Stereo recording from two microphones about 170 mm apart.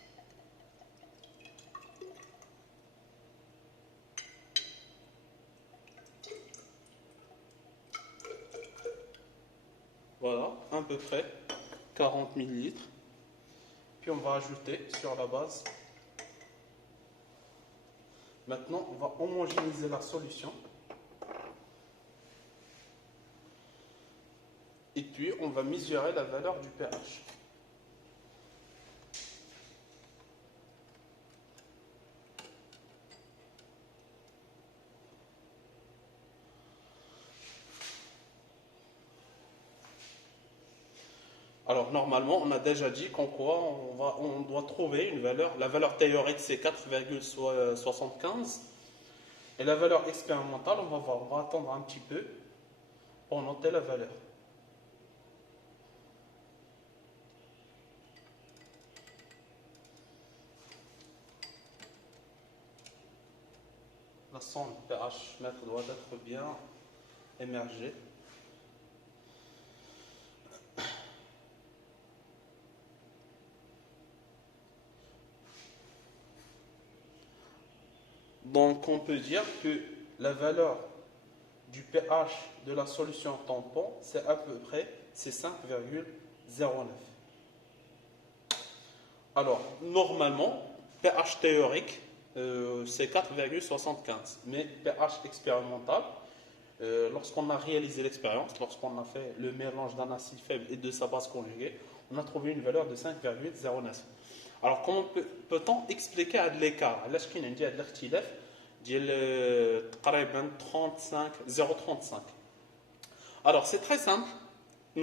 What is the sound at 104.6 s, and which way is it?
Speech, 45° left (ahead or behind).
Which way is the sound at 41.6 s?
40° left (ahead or behind).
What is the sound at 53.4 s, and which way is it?
A man's voice, 25° left (ahead or behind).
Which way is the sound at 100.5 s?
40° left (ahead or behind).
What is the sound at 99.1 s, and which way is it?
A man's voice, 30° left (ahead or behind).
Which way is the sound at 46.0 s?
40° left (ahead or behind).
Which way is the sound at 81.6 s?
30° left (ahead or behind).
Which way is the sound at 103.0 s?
30° left (ahead or behind).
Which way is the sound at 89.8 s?
40° left (ahead or behind).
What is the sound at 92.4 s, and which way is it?
Speech, 35° left (ahead or behind).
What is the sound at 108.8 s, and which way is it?
Speech, 45° left (ahead or behind).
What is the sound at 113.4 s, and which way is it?
Speech, 45° left (ahead or behind).